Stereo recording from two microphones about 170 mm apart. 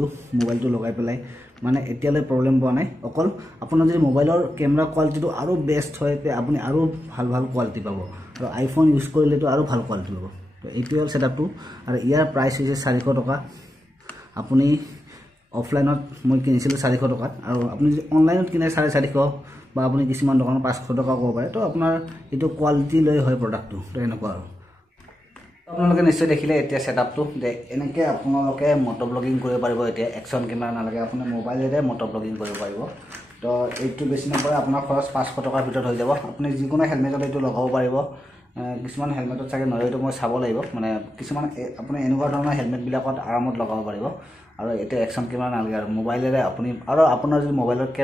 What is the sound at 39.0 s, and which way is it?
Speech, 5° right (ahead or behind).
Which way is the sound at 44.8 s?
Centre (ahead or behind).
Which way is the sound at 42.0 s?
5° right (ahead or behind).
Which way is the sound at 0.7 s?
15° right (ahead or behind).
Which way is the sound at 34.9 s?
5° right (ahead or behind).